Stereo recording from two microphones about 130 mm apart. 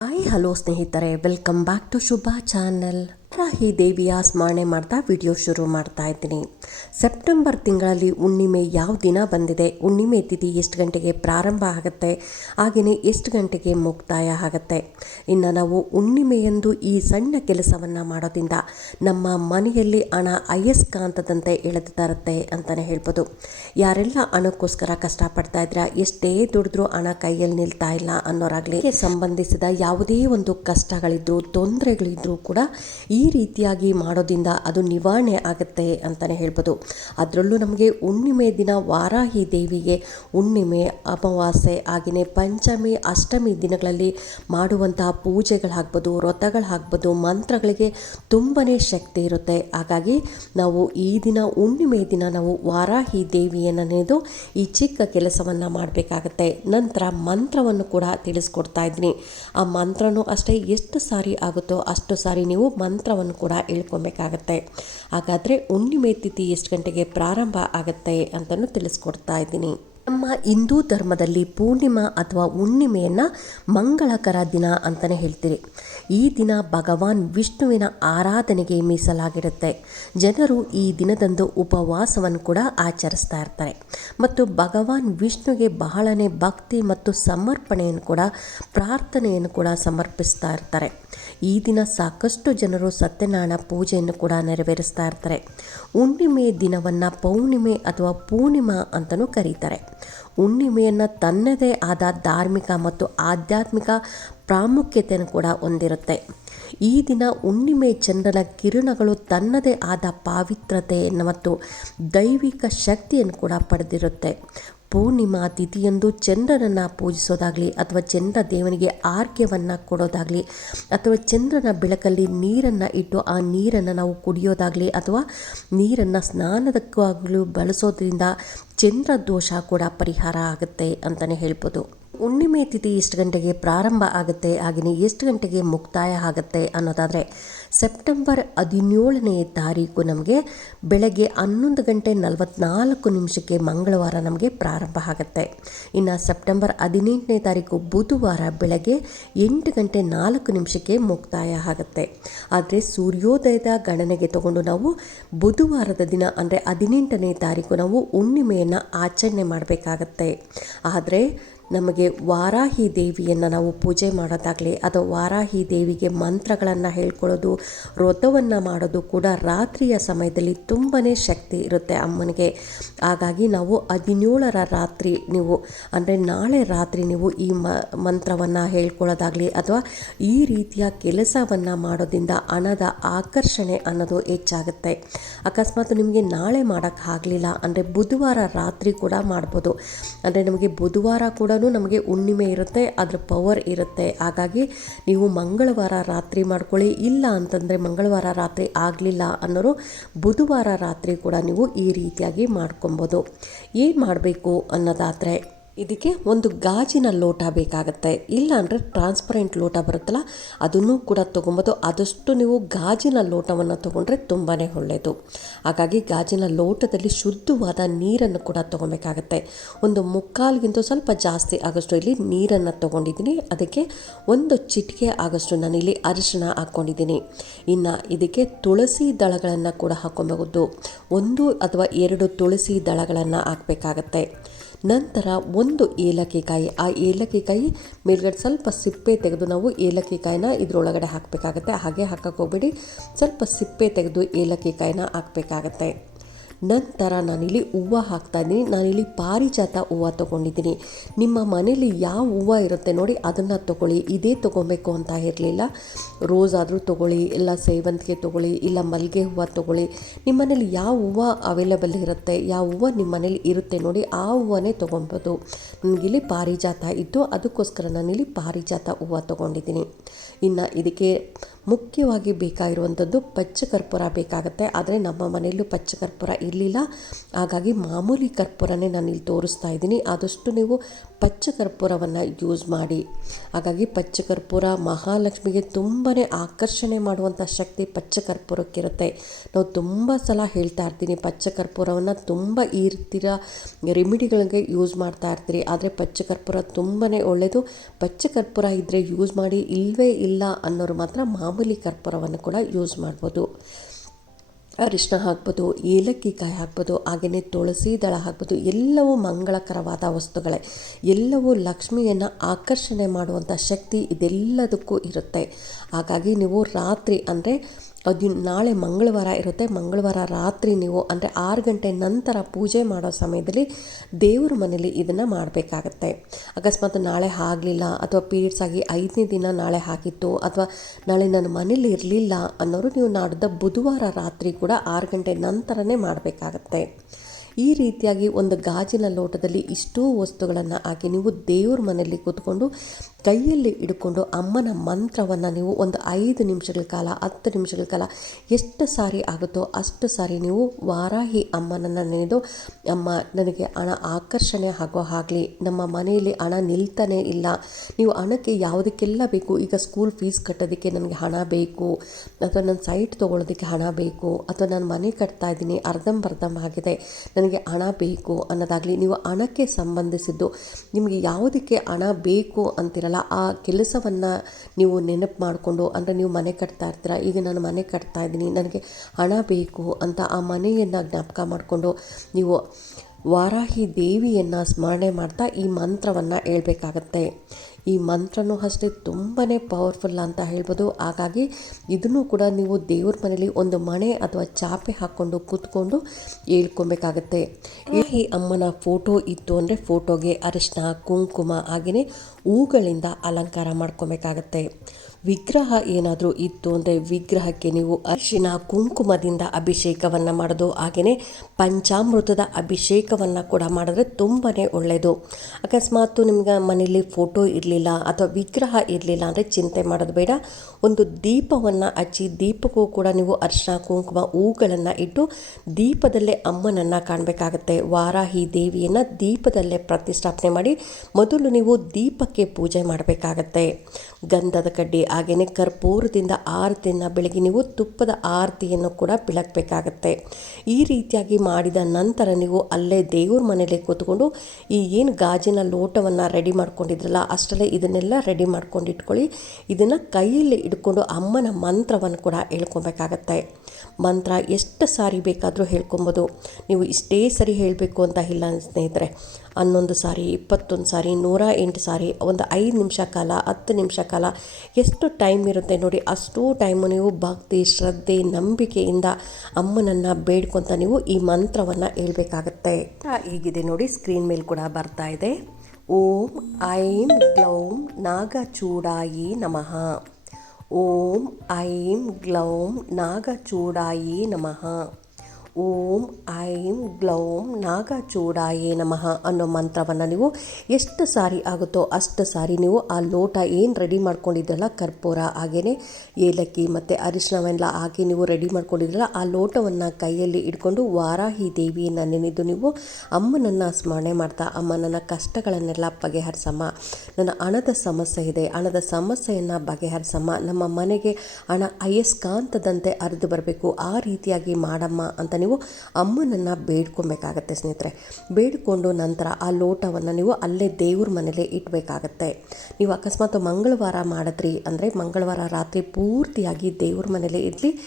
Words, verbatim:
Hi hello ಸ್ನೇಹಿತರೆ, welcome back to Shubha channel. Rahi ದೇವಿಯ ಸ್ಮರಣೆ ಮಾಡ್ತಾ ವಿಡಿಯೋ ಶುರು ಮಾಡ್ತಾ ಇದ್ದೀನಿ. ಸೆಪ್ಟೆಂಬರ್ ತಿಂಗಳಲ್ಲಿ ಹುಣ್ಣಿಮೆ ಯಾವ ದಿನ ಬಂದಿದೆ, ಹುಣ್ಣಿಮೆ ತಿಥಿ ಎಷ್ಟು ಗಂಟೆಗೆ ಪ್ರಾರಂಭ ಆಗುತ್ತೆ, ಹಾಗೆಯೇ ಎಷ್ಟು ಗಂಟೆಗೆ ಮುಕ್ತಾಯ ಆಗುತ್ತೆ. ಇನ್ನು ನಾವು ಹುಣ್ಣಿಮೆಯಂದು ಈ ಸಣ್ಣ ಕೆಲಸವನ್ನು ಮಾಡೋದ್ರಿಂದ ನಮ್ಮ ಮನೆಯಲ್ಲಿ ಹಣ ಅಯಸ್ಕಾಂತದಂತೆ ಎಳೆದು ತರುತ್ತೆ ಅಂತಲೇ ಹೇಳ್ಬೋದು. ಯಾರೆಲ್ಲ ಹಣಕ್ಕೋಸ್ಕರ ಕಷ್ಟಪಡ್ತಾ ಇದ್ರೆ, ಎಷ್ಟೇ ದುಡಿದ್ರೂ ಹಣ ಕೈಯಲ್ಲಿ ನಿಲ್ತಾ ಇಲ್ಲ ಅನ್ನೋರಾಗಲಿ, ಸಂಬಂಧಿಸಿದ ಯಾವುದೇ ಒಂದು ಕಷ್ಟಗಳಿದ್ರು ತೊಂದರೆಗಳಿದ್ರೂ ಕೂಡ ಈ ರೀತಿಯಾಗಿ ಮಾಡೋದ್ರಿಂದ ಅದು ನಿವಾರಣೆ ಆಗುತ್ತೆ ಅಂತಲೇ ಹೇಳ್ಬೋದು. ಅದರಲ್ಲೂ ನಮಗೆ ಹುಣ್ಣಿಮೆ ದಿನ ವಾರಾಹಿ ದೇವಿಗೆ ಹುಣ್ಣಿಮೆ, ಅಮಾವಾಸ್ಯೆ, ಹಾಗೆಯೇ ಪಂಚಮಿ, ಅಷ್ಟಮಿ ದಿನಗಳಲ್ಲಿ ಮಾಡುವಂತಹ ಪೂಜೆಗಳಾಗ್ಬೋದು, ವ್ರತಗಳಾಗ್ಬೋದು, ಮಂತ್ರಗಳಿಗೆ ತುಂಬಾ ಶಕ್ತಿ ಇರುತ್ತೆ. ಹಾಗಾಗಿ ನಾವು ಈ ದಿನ ಹುಣ್ಣಿಮೆ ದಿನ ನಾವು ವಾರಾಹಿ ದೇವಿಯನ್ನು ನೆನೆದು ಈ ಚಿಕ್ಕ ಕೆಲಸವನ್ನು ಮಾಡಬೇಕಾಗತ್ತೆ. ನಂತರ ಮಂತ್ರವನ್ನು ಕೂಡ ತಿಳಿಸ್ಕೊಡ್ತಾ ಇದ್ದೀನಿ. ಆ ಮಂತ್ರನೂ ಅಷ್ಟೇ ಎಷ್ಟು ಸಾರಿ ಆಗುತ್ತೋ ಅಷ್ಟು ಸಾರಿ ನೀವು ಮಂತ್ರವನ್ನು ಕೂಡ ಹೇಳ್ಕೊಬೇಕಾಗತ್ತೆ. ಹಾಗಾದರೆ ಹುಣ್ಣಿಮೆ ತಿಥಿ ಎಷ್ಟು ಗಂಟೆಗೆ ಪ್ರಾರಂಭ ಆಗುತ್ತೆ ಅಂತಲೂ ತಿಳಿಸ್ಕೊಡ್ತಾ ಇದ್ದೀನಿ. ನಮ್ಮ ಹಿಂದೂ ಧರ್ಮದಲ್ಲಿ ಪೂರ್ಣಿಮಾ ಅಥವಾ ಹುಣ್ಣಿಮೆಯನ್ನು ಮಂಗಳಕರ ದಿನ ಅಂತಲೇ ಹೇಳ್ತೀರಿ. ಈ ದಿನ ಭಗವಾನ್ ವಿಷ್ಣುವಿನ ಆರಾಧನೆಗೆ ಮೀಸಲಾಗಿರುತ್ತೆ. ಜನರು ಈ ದಿನದಂದು ಉಪವಾಸವನ್ನು ಕೂಡ ಆಚರಿಸ್ತಾ ಇರ್ತಾರೆ ಮತ್ತು ಭಗವಾನ್ ವಿಷ್ಣುಗೆ ಬಹಳನೇ ಭಕ್ತಿ ಮತ್ತು ಸಮರ್ಪಣೆಯನ್ನು ಕೂಡ ಪ್ರಾರ್ಥನೆಯನ್ನು ಕೂಡ ಸಮರ್ಪಿಸ್ತಾ ಇರ್ತಾರೆ. ಈ ದಿನ ಸಾಕಷ್ಟು ಜನರು ಸತ್ಯನಾರಾಯಣ ಪೂಜೆಯನ್ನು ಕೂಡ ನೆರವೇರಿಸ್ತಾ ಇರ್ತಾರೆ. ಹುಣ್ಣಿಮೆ ದಿನವನ್ನು ಪೌರ್ಣಿಮೆ ಅಥವಾ ಪೂರ್ಣಿಮಾ ಅಂತಲೂ ಕರೀತಾರೆ. ಹುಣ್ಣಿಮೆಯನ್ನು ತನ್ನದೇ ಆದ ಧಾರ್ಮಿಕ ಮತ್ತು ಆಧ್ಯಾತ್ಮಿಕ ಪ್ರಾಮುಖ್ಯತೆಯನ್ನು ಕೂಡ ಹೊಂದಿರುತ್ತೆ. ಈ ದಿನ ಹುಣ್ಣಿಮೆ ಚಂದ್ರನ ಕಿರಣಗಳು ತನ್ನದೇ ಆದ ಪಾವಿತ್ರತೆಯನ್ನು ಮತ್ತು ದೈವಿಕ ಶಕ್ತಿಯನ್ನು ಕೂಡ ಪಡೆದಿರುತ್ತೆ. ಪೂರ್ಣಿಮಾ ತಿಥಿಯಂದು ಚಂದ್ರನನ್ನು ಪೂಜಿಸೋದಾಗಲಿ ಅಥವಾ ಚಂದ್ರ ದೇವನಿಗೆ ಆರ್ಘ್ಯವನ್ನು ಕೊಡೋದಾಗಲಿ ಅಥವಾ ಚಂದ್ರನ ಬೆಳಕಲ್ಲಿ ನೀರನ್ನು ಇಟ್ಟು ಆ ನೀರನ್ನು ನಾವು ಕುಡಿಯೋದಾಗಲಿ ಅಥವಾ ನೀರನ್ನು ಸ್ನಾನದಕ್ಕಾಗಲೂ ಬಳಸೋದ್ರಿಂದ ಚಂದ್ರ ದೋಷ ಕೂಡ ಪರಿಹಾರ ಆಗುತ್ತೆ ಅಂತಲೇ ಹೇಳ್ಬೋದು. ಹುಣ್ಣಿಮೆ ತಿಥಿ ಎಷ್ಟು ಗಂಟೆಗೆ ಪ್ರಾರಂಭ ಆಗುತ್ತೆ, ಹಾಗೆಯೇ ಎಷ್ಟು ಗಂಟೆಗೆ ಮುಕ್ತಾಯ ಆಗುತ್ತೆ ಅನ್ನೋದಾದರೆ, ಸೆಪ್ಟೆಂಬರ್ ಹದಿನೇಳನೇ ತಾರೀಕು ನಮಗೆ ಬೆಳಗ್ಗೆ ಹನ್ನೊಂದು ಗಂಟೆ ನಲವತ್ನಾಲ್ಕು ನಿಮಿಷಕ್ಕೆ ಮಂಗಳವಾರ ನಮಗೆ ಪ್ರಾರಂಭ ಆಗುತ್ತೆ. ಇನ್ನು ಸೆಪ್ಟೆಂಬರ್ ಹದಿನೆಂಟನೇ ತಾರೀಕು ಬುಧವಾರ ಬೆಳಗ್ಗೆ ಎಂಟು ಗಂಟೆ ನಾಲ್ಕು ನಿಮಿಷಕ್ಕೆ ಮುಕ್ತಾಯ ಆಗುತ್ತೆ. ಆದರೆ ಸೂರ್ಯೋದಯದ ಗಣನೆಗೆ ತಗೊಂಡು ನಾವು ಬುಧವಾರದ ದಿನ ಅಂದರೆ ಹದಿನೆಂಟನೇ ತಾರೀಕು ನಾವು ಹುಣ್ಣಿಮೆಯನ್ನು ಆಚರಣೆ ಮಾಡಬೇಕಾಗತ್ತೆ. ಆದರೆ ನಮಗೆ ವಾರಾಹಿ ದೇವಿಯನ್ನು ನಾವು ಪೂಜೆ ಮಾಡೋದಾಗಲಿ ಅಥವಾ ವಾರಾಹಿ ದೇವಿಗೆ ಮಂತ್ರಗಳನ್ನು ಹೇಳ್ಕೊಳ್ಳೋದು, ವ್ರತವನ್ನು ಮಾಡೋದು ಕೂಡ ರಾತ್ರಿಯ ಸಮಯದಲ್ಲಿ ತುಂಬಾ ಶಕ್ತಿ ಇರುತ್ತೆ ಅಮ್ಮನಿಗೆ. ಹಾಗಾಗಿ ನಾವು ಹದಿನೇಳರ ರಾತ್ರಿ ನೀವು ಅಂದರೆ ನಾಳೆ ರಾತ್ರಿ ನೀವು ಈ ಮ ಮಂತ್ರವನ್ನು ಹೇಳ್ಕೊಳ್ಳೋದಾಗಲಿ ಅಥವಾ ಈ ರೀತಿಯ ಕೆಲಸವನ್ನು ಮಾಡೋದ್ರಿಂದ ಹಣದ ಆಕರ್ಷಣೆ ಅನ್ನೋದು ಹೆಚ್ಚಾಗುತ್ತೆ. ಅಕಸ್ಮಾತ್ ನಿಮಗೆ ನಾಳೆ ಮಾಡೋಕ್ಕಾಗಲಿಲ್ಲ ಅಂದರೆ ಬುಧವಾರ ರಾತ್ರಿ ಕೂಡ ಮಾಡ್ಬೋದು. ಅಂದರೆ ನಮಗೆ ಬುಧವಾರ ಕೂಡ ನಮಗೆ ಹುಣ್ಣಿಮೆ ಇರುತ್ತೆ, ಅದರ ಪವರ್ ಇರುತ್ತೆ. ಹಾಗಾಗಿ ನೀವು ಮಂಗಳವಾರ ರಾತ್ರಿ ಮಾಡ್ಕೊಳ್ಳಿ. ಇಲ್ಲ ಅಂತಂದರೆ ಮಂಗಳವಾರ ರಾತ್ರಿ ಆಗಲಿಲ್ಲ ಅನ್ನೋರು ಬುಧವಾರ ರಾತ್ರಿ ಕೂಡ ನೀವು ಈ ರೀತಿಯಾಗಿ ಮಾಡ್ಕೊಬೋದು. ಏನು ಮಾಡಬೇಕು ಅನ್ನೋದಾದರೆ, ಇದಕ್ಕೆ ಒಂದು ಗಾಜಿನ ಲೋಟ ಬೇಕಾಗುತ್ತೆ. ಇಲ್ಲ ಅಂದರೆ ಟ್ರಾನ್ಸ್ಪರೆಂಟ್ ಲೋಟ ಬರುತ್ತಲ್ಲ, ಅದನ್ನು ಕೂಡ ತೊಗೊಬೋದು. ಆದಷ್ಟು ನೀವು ಗಾಜಿನ ಲೋಟವನ್ನು ತೊಗೊಂಡ್ರೆ ತುಂಬಾ ಒಳ್ಳೆಯದು. ಹಾಗಾಗಿ ಗಾಜಿನ ಲೋಟದಲ್ಲಿ ಶುದ್ಧವಾದ ನೀರನ್ನು ಕೂಡ ತೊಗೊಬೇಕಾಗತ್ತೆ. ಒಂದು ಮುಕ್ಕಾಲಿಗಿಂತ ಸ್ವಲ್ಪ ಜಾಸ್ತಿ ಆಗೋಷ್ಟು ಇಲ್ಲಿ ನೀರನ್ನು ತೊಗೊಂಡಿದ್ದೀನಿ. ಅದಕ್ಕೆ ಒಂದು ಚಿಟಿಕೆ ಆಗೋಷ್ಟು ನಾನಿಲ್ಲಿ ಅರಿಶಿಣ ಹಾಕ್ಕೊಂಡಿದ್ದೀನಿ. ಇನ್ನು ಇದಕ್ಕೆ ತುಳಸಿ ದಳಗಳನ್ನು ಕೂಡ ಹಾಕ್ಕೊಬಹುದು. ಒಂದು ಅಥವಾ ಎರಡು ತುಳಸಿ ದಳಗಳನ್ನು ಹಾಕಬೇಕಾಗತ್ತೆ. ನಂತರ ಒಂದು ಏಲಕ್ಕಿಕಾಯಿ, ಆ ಏಲಕ್ಕಿಕಾಯಿ ಮೇಲ್ಗಡೆ ಸ್ವಲ್ಪ ಸಿಪ್ಪೆ ತೆಗೆದು ನಾವು ಏಲಕ್ಕಿಕಾಯಿನ ಇದರೊಳಗಡೆ ಹಾಕಬೇಕಾಗತ್ತೆ. ಹಾಗೆ ಹಾಕಕ್ಕೆ ಹೋಗ್ಬೇಡಿ, ಸ್ವಲ್ಪ ಸಿಪ್ಪೆ ತೆಗೆದು ಏಲಕ್ಕಿಕಾಯಿನ ಹಾಕಬೇಕಾಗತ್ತೆ. ನಂತರ ನಾನಿಲ್ಲಿ ಹೂವು ಹಾಕ್ತಾಯಿದ್ದೀನಿ. ನಾನಿಲ್ಲಿ ಪಾರಿಜಾತ ಹೂವು ತೊಗೊಂಡಿದ್ದೀನಿ. ನಿಮ್ಮ ಮನೇಲಿ ಯಾವ ಹೂವು ಇರುತ್ತೆ ನೋಡಿ ಅದನ್ನು ತೊಗೊಳ್ಳಿ. ಇದೇ ತೊಗೊಬೇಕು ಅಂತ ಇರಲಿಲ್ಲ, ರೋಸ್ ಆದರೂ ತೊಗೊಳ್ಳಿ, ಇಲ್ಲ ಸೇವಂತಿಗೆ ತೊಗೊಳ್ಳಿ, ಇಲ್ಲ ಮಲ್ಲಿಗೆ ಹೂವು ತೊಗೊಳ್ಳಿ. ನಿಮ್ಮ ಮನೇಲಿ ಯಾವ ಹೂವು ಅವೈಲೇಬಲ್ ಇರುತ್ತೆ, ಯಾವ ಹೂವು ನಿಮ್ಮ ಮನೇಲಿ ಇರುತ್ತೆ ನೋಡಿ ಆ ಹೂವನ್ನೇ ತೊಗೊಬೋದು. ನನಗಿಲ್ಲಿ ಪಾರಿಜಾತ ಇತ್ತು, ಅದಕ್ಕೋಸ್ಕರ ನಾನಿಲ್ಲಿ ಪಾರಿಜಾತ ಹೂವು ತೊಗೊಂಡಿದ್ದೀನಿ. ಇನ್ನು ಇದಕ್ಕೆ ಮುಖ್ಯವಾಗಿ ಬೇಕಾಗಿರುವಂಥದ್ದು ಪಚ್ಚ ಕರ್ಪೂರ ಬೇಕಾಗುತ್ತೆ. ಆದರೆ ನಮ್ಮ ಮನೆಯಲ್ಲೂ ಪಚ್ಚ ಕರ್ಪೂರ ಇರಲಿಲ್ಲ, ಹಾಗಾಗಿ ಮಾಮೂಲಿ ಕರ್ಪೂರನೇ ನಾನು ಇಲ್ಲಿ ತೋರಿಸ್ತಾ ಇದ್ದೀನಿ. ಆದಷ್ಟು ನೀವು ಪಚ್ಚ ಕರ್ಪೂರವನ್ನು ಯೂಸ್ ಮಾಡಿ. ಹಾಗಾಗಿ ಪಚ್ಚ ಕರ್ಪೂರ ಮಹಾಲಕ್ಷ್ಮಿಗೆ ತುಂಬಾ ಆಕರ್ಷಣೆ ಮಾಡುವಂಥ ಶಕ್ತಿ ಪಚ್ಚ ಕರ್ಪೂರಕ್ಕಿರುತ್ತೆ. ನಾವು ತುಂಬ ಸಲ ಹೇಳ್ತಾ ಇರ್ತೀನಿ, ಪಚ್ಚ ಕರ್ಪೂರವನ್ನು ತುಂಬ ಈ ರೀತಿಯ ರೆಮಿಡಿಗಳಿಗೆ ಯೂಸ್ ಮಾಡ್ತಾ ಇರ್ತೀರಿ. ಆದರೆ ಪಚ್ಚ ಕರ್ಪೂರ ತುಂಬಾ ಒಳ್ಳೆಯದು. ಪಚ್ಚ ಕರ್ಪೂರ ಇದ್ದರೆ ಯೂಸ್ ಮಾಡಿ, ಇಲ್ಲವೇ ಇಲ್ಲ ಅನ್ನೋರು ಮಾತ್ರ ಮಾಮೂಲಿ ಕರ್ಪೂರವನ್ನು ಕೂಡ ಯೂಸ್ ಮಾಡ್ಬೋದು. ಅರಿಶಿನ ಹಾಕ್ಬೋದು, ಏಲಕ್ಕಿ ಕಾಯಿ ಹಾಕ್ಬೋದು, ಹಾಗೆಯೇ ತುಳಸಿ ದಳ ಹಾಕ್ಬೋದು. ಎಲ್ಲವೂ ಮಂಗಳಕರವಾದ ವಸ್ತುಗಳೇ, ಎಲ್ಲವೂ ಲಕ್ಷ್ಮಿಯನ್ನು ಆಕರ್ಷಣೆ ಮಾಡುವಂಥ ಶಕ್ತಿ ಇದೆಲ್ಲದಕ್ಕೂ ಇರುತ್ತೆ. ಹಾಗಾಗಿ ನೀವು ರಾತ್ರಿ ಅಂದರೆ ಅದು ನಾಳೆ ಮಂಗಳವಾರ ಇರುತ್ತೆ, ಮಂಗಳವಾರ ರಾತ್ರಿ ನೀವು ಅಂದರೆ ಆರು ಗಂಟೆ ನಂತರ ಪೂಜೆ ಮಾಡೋ ಸಮಯದಲ್ಲಿ ದೇವ್ರ ಮನೇಲಿ ಇದನ್ನು ಮಾಡಬೇಕಾಗತ್ತೆ. ಅಕಸ್ಮಾತ್ ನಾಳೆ ಆಗಲಿಲ್ಲ ಅಥವಾ ಪೀರಿಯಡ್ಸ್ ಆಗಿ ಐದನೇ ದಿನ ನಾಳೆ ಆಗಿತ್ತು ಅಥವಾ ನಾಳೆ ನನ್ನ ಮನೇಲಿ ಇರಲಿಲ್ಲ ಅನ್ನೋರು ನೀವು ನಾಡ್ದ ಬುಧವಾರ ರಾತ್ರಿ ಕೂಡ ಆರು ಗಂಟೆ ನಂತರನೇ ಮಾಡಬೇಕಾಗತ್ತೆ. ಈ ರೀತಿಯಾಗಿ ಒಂದು ಗಾಜಿನ ಲೋಟದಲ್ಲಿ ಇಷ್ಟೂ ವಸ್ತುಗಳನ್ನು ಹಾಕಿ ನೀವು ದೇವ್ರ ಮನೆಯಲ್ಲಿ ಕೂತ್ಕೊಂಡು ಕೈಯಲ್ಲಿ ಹಿಡ್ಕೊಂಡು ಅಮ್ಮನ ಮಂತ್ರವನ್ನು ನೀವು ಒಂದು ಐದು ನಿಮಿಷಗಳ ಕಾಲ ಹತ್ತು ನಿಮಿಷಗಳ ಕಾಲ ಎಷ್ಟು ಸಾರಿ ಆಗುತ್ತೋ ಅಷ್ಟು ಸಾರಿ ನೀವು ವಾರಾಹಿ ಅಮ್ಮನನ್ನು ನೆನೆದು, ಅಮ್ಮ ನನಗೆ ಹಣ ಆಕರ್ಷಣೆ ಆಗೋ ಆಗಲಿ, ನಮ್ಮ ಮನೆಯಲ್ಲಿ ಹಣ ನಿಲ್ತಾನೆ ಇಲ್ಲ, ನೀವು ಹಣಕ್ಕೆ ಯಾವುದಕ್ಕೆಲ್ಲ ಬೇಕು, ಈಗ ಸ್ಕೂಲ್ ಫೀಸ್ ಕಟ್ಟೋದಕ್ಕೆ ನನಗೆ ಹಣ ಬೇಕು, ಅಥವಾ ನನ್ನ ಸೈಟ್ ತೊಗೊಳೋದಕ್ಕೆ ಹಣ ಬೇಕು, ಅಥವಾ ನಾನು ಮನೆ ಕಟ್ತಾ ಇದ್ದೀನಿ ಅರ್ಧಂಬರ್ಧಂ ಆಗಿದೆ ನನಗೆ ಹಣ ಬೇಕು ಅನ್ನೋದಾಗಲಿ, ನೀವು ಹಣಕ್ಕೆ ಸಂಬಂಧಿಸಿದ್ದು ನಿಮಗೆ ಯಾವುದಕ್ಕೆ ಹಣ ಬೇಕು ಅಂತಿರಲ್ಲ ಆ ಕೆಲಸವನ್ನು ನೀವು ನೆನಪು ಮಾಡಿಕೊಂಡು, ಅಂದರೆ ನೀವು ಮನೆ ಕಟ್ತಾ ಇರ್ತೀರ, ಈಗ ನಾನು ಮನೆ ಕಟ್ತಾ ಇದ್ದೀನಿ ನನಗೆ ಹಣ ಬೇಕು ಅಂತ ಆ ಮನೆಯನ್ನು ಜ್ಞಾಪಕ ಮಾಡಿಕೊಂಡು ನೀವು ವಾರಾಹಿ ದೇವಿಯನ್ನು ಸ್ಮರಣೆ ಮಾಡ್ತಾ ಈ ಮಂತ್ರವನ್ನು ಹೇಳ್ಬೇಕಾಗತ್ತೆ. ಈ ಮಂತ್ರನೂ ಅಷ್ಟೇ ತುಂಬಾ ಪವರ್ಫುಲ್ ಅಂತ ಹೇಳ್ಬೋದು. ಹಾಗಾಗಿ ಇದನ್ನು ಕೂಡ ನೀವು ದೇವ್ರ ಮನೇಲಿ ಒಂದು ಮಣೆ ಅಥವಾ ಚಾಪೆ ಹಾಕ್ಕೊಂಡು ಕೂತ್ಕೊಂಡು ಹೇಳ್ಕೊಬೇಕಾಗತ್ತೆ. ಈ ಅಮ್ಮನ ಫೋಟೋ ಇತ್ತು ಅಂದರೆ ಫೋಟೋಗೆ ಅರಿಶಿನ ಕುಂಕುಮ ಹಾಗೆಯೇ ಹೂಗಳಿಂದ ಅಲಂಕಾರ ಮಾಡ್ಕೊಬೇಕಾಗತ್ತೆ. ವಿಗ್ರಹ ಏನಾದರೂ ಇತ್ತು ಅಂದರೆ ವಿಗ್ರಹಕ್ಕೆ ನೀವು ಅರಿಶಿನ ಕುಂಕುಮದಿಂದ ಅಭಿಷೇಕವನ್ನು ಮಾಡೋದು, ಹಾಗೆಯೇ ಪಂಚಾಮೃತದ ಅಭಿಷೇಕವನ್ನು ಕೂಡ ಮಾಡಿದ್ರೆ ತುಂಬಾ ಒಳ್ಳೆಯದು. ಅಕಸ್ಮಾತ್ ನಿಮ್ಗೆ ಮನೆಯಲ್ಲಿ ಫೋಟೋ ಇರಲಿಲ್ಲ ಅಥವಾ ವಿಗ್ರಹ ಇರಲಿಲ್ಲ ಅಂದರೆ ಚಿಂತೆ ಮಾಡೋದು ಬೇಡ. ಒಂದು ದೀಪವನ್ನು ಹಚ್ಚಿ ದೀಪಕ್ಕೂ ಕೂಡ ನೀವು ಅರಿಶಿನ ಕುಂಕುಮ ಹೂಗಳನ್ನು ಇಟ್ಟು ದೀಪದಲ್ಲೇ ಅಮ್ಮನನ್ನು ಕಾಣಬೇಕಾಗತ್ತೆ. ವಾರಾಹಿ ದೇವಿಯನ್ನು ದೀಪದಲ್ಲೇ ಪ್ರತಿಷ್ಠಾಪನೆ ಮಾಡಿ ಮೊದಲು ನೀವು ದೀಪಕ್ಕೆ ಪೂಜೆ ಮಾಡಬೇಕಾಗತ್ತೆ. ಗಂಧದ ಕಡ್ಡಿ ಹಾಗೆಯೇ ಕರ್ಪೂರದಿಂದ ಆರತಿಯನ್ನು ಬೆಳಗ್ಗೆ ನೀವು ತುಪ್ಪದ ಆರತಿಯನ್ನು ಕೂಡ ಬೆಳಗಬೇಕಾಗತ್ತೆ. ಈ ರೀತಿಯಾಗಿ ಮಾಡಿದ ನಂತರ ನೀವು ಅಲ್ಲೇ ದೇವ್ರ ಮನೆಯಲ್ಲೇ ಕೂತ್ಕೊಂಡು ಈ ಏನು ಗಾಜಿನ ಲೋಟವನ್ನು ರೆಡಿ ಮಾಡ್ಕೊಂಡಿದ್ರಲ್ಲ ಅಷ್ಟರಲ್ಲೇ ಇದನ್ನೆಲ್ಲ ರೆಡಿ ಮಾಡ್ಕೊಂಡು ಇಟ್ಕೊಳ್ಳಿ. ಇದನ್ನು ಕೈಯಲ್ಲಿ ಹಿಡ್ಕೊಂಡು ಅಮ್ಮನ ಮಂತ್ರವನ್ನು ಕೂಡ ಹೇಳ್ಕೊಬೇಕಾಗತ್ತೆ. ಮಂತ್ರ ಎಷ್ಟು ಸಾರಿ ಬೇಕಾದರೂ ಹೇಳ್ಕೊಬೋದು. ನೀವು ಇಷ್ಟೇ ಸರಿ ಹೇಳಬೇಕು ಅಂತ ಇಲ್ಲ ಸ್ನೇಹಿತರೆ. ಹನ್ನೊಂದು ಸಾರಿ, ಇಪ್ಪತ್ತೊಂದು ಸಾರಿ, ನೂರ ಎಂಟು ಸಾರಿ, ಒಂದು ಐದು ನಿಮಿಷ ಕಾಲ, ಹತ್ತು ನಿಮಿಷ ಕಾಲ, ಎಷ್ಟು ಟೈಮ್ ಇರುತ್ತೆ ನೋಡಿ ಅಷ್ಟು ಟೈಮು ನೀವು ಭಕ್ತಿ, ಶ್ರದ್ಧೆ, ನಂಬಿಕೆಯಿಂದ ಅಮ್ಮನನ್ನು ಬೇಡ್ಕೊತ ನೀವು ಈ ಮಂತ್ರವನ್ನು ಹೇಳ್ಬೇಕಾಗತ್ತೆ. ಹೀಗಿದೆ ನೋಡಿ, ಸ್ಕ್ರೀನ್ ಮೇಲೆ ಕೂಡ ಬರ್ತಾ ಇದೆ. ಓಂ ಐಂ ಗ್ಲೌಂ ನಾಗಚೂಡಾಯಿ ನಮಃ. ಓಂ ಐಂ ಗ್ಲೌಂ ನಾಗಚೂಡಾಯಿ ನಮಃ. ಓಂ ಐಂ ಗ್ಲೌಂ ನಾಗಚೂಡಾಯೇ ನಮಃ ಅನ್ನೋ ಮಂತ್ರವನ್ನು ನೀವು ಎಷ್ಟು ಸಾರಿ ಆಗುತ್ತೋ ಅಷ್ಟು ಸಾರಿ ನೀವು ಆ ಲೋಟ ಏನು ರೆಡಿ ಮಾಡ್ಕೊಂಡಿದ್ರಲ್ಲ ಕರ್ಪೂರ ಹಾಗೆಯೇ ಏಲಕ್ಕಿ ಮತ್ತು ಅರಿಶಿನವೆಲ್ಲ ಹಾಕಿ ನೀವು ರೆಡಿ ಮಾಡ್ಕೊಂಡಿದ್ರಲ್ಲ ಆ ಲೋಟವನ್ನು ಕೈಯಲ್ಲಿ ಇಟ್ಕೊಂಡು ವಾರಾಹಿ ದೇವಿಯನ್ನು ನೆನೆದು ನೀವು ಅಮ್ಮನನ್ನು ಸ್ಮರಣೆ ಮಾಡ್ತಾ, ಅಮ್ಮ ನನ್ನ ಕಷ್ಟಗಳನ್ನೆಲ್ಲ ಬಗೆಹರಿಸಮ್ಮ, ನನ್ನ ಹಣದ ಸಮಸ್ಯೆ ಇದೆ, ಹಣದ ಸಮಸ್ಯೆಯನ್ನು ಬಗೆಹರಿಸಮ್ಮ, ನಮ್ಮ ಮನೆಗೆ ಹಣ ಅಯಸ್ಕಾಂತದಂತೆ ಹರಿದು ಬರಬೇಕು, ಆ ರೀತಿಯಾಗಿ ಮಾಡಮ್ಮ ಅಂತ ನೀವು ಅಮ್ಮನನ್ನು ಬೇಡ್ಕೊಬೇಕಾಗತ್ತೆ ಸ್ನೇಹಿತರೆ. ಬೇಡ್ಕೊಂಡು ನಂತರ ಆ ಲೋಟವನ್ನು ನೀವು ಅಲ್ಲೇ ದೇವ್ರ ಮನೇಲೇ ಇಡಬೇಕಾಗತ್ತೆ. ನೀವು ಅಕಸ್ಮಾತ್ ಮಂಗಳವಾರ ಮಾಡಿದ್ರಿ ಅಂದರೆ ಮಂಗಳವಾರ ರಾತ್ರಿ ಪೂರ್ತಿಯಾಗಿ ದೇವ್ರ ಮನೇಲೇ ಇರಲಿ.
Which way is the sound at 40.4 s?
35° left (ahead or behind).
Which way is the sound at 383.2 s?
45° left (ahead or behind).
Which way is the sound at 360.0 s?
30° left (ahead or behind).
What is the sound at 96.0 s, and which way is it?
A woman's voice, 40° left (ahead or behind).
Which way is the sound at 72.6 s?
30° left (ahead or behind).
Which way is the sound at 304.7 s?
40° left (ahead or behind).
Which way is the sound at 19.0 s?
30° left (ahead or behind).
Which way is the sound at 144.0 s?
35° left (ahead or behind).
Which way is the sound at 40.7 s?
50° left (ahead or behind).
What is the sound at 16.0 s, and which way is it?
A woman's voice, 35° left (ahead or behind).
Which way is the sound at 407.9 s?
40° left (ahead or behind).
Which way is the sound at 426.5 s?
30° left (ahead or behind).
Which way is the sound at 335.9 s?
25° left (ahead or behind).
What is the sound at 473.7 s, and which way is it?
A woman's voice, 10° right (ahead or behind).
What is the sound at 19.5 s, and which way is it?
A woman's voice, 45° left (ahead or behind).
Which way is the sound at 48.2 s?
45° left (ahead or behind).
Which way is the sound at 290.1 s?
40° left (ahead or behind).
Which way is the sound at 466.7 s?
30° left (ahead or behind).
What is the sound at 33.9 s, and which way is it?
Speech, 35° left (ahead or behind).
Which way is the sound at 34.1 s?
45° left (ahead or behind).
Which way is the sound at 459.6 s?
35° left (ahead or behind).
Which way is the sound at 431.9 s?
40° left (ahead or behind).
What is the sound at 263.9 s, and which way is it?
A woman's voice, 35° left (ahead or behind).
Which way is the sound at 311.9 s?
35° left (ahead or behind).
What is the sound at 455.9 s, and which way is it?
A woman's voice, 30° left (ahead or behind).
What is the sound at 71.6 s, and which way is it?
Speech, 30° left (ahead or behind).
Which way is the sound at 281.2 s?
40° left (ahead or behind).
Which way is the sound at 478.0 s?
10° right (ahead or behind).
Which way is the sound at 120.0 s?
40° left (ahead or behind).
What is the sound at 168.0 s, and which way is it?
Speech, 45° left (ahead or behind).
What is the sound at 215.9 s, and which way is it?
A woman's voice, 40° left (ahead or behind).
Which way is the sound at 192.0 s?
35° left (ahead or behind).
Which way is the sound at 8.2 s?
30° left (ahead or behind).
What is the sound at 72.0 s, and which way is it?
Speech, 40° left (ahead or behind).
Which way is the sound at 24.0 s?
45° left (ahead or behind).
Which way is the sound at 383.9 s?
35° left (ahead or behind).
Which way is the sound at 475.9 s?
15° left (ahead or behind).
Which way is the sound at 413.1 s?
35° left (ahead or behind).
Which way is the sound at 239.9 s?
35° left (ahead or behind).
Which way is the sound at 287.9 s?
35° left (ahead or behind).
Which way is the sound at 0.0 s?
45° left (ahead or behind).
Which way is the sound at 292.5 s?
35° left (ahead or behind).